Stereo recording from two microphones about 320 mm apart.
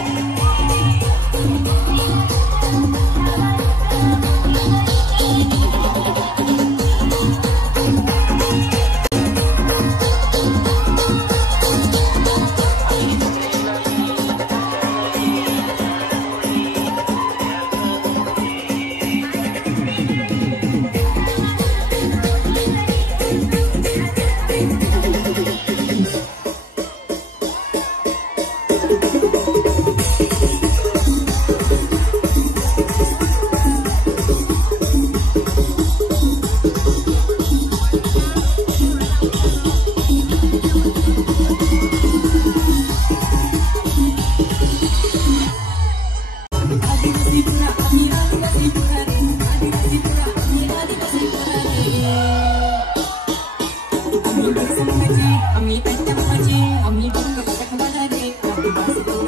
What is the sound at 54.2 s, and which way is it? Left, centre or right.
Music, centre.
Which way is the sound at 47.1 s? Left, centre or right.
Centre.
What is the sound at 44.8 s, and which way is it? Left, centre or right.
Music, right.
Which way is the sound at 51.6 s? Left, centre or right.
Centre.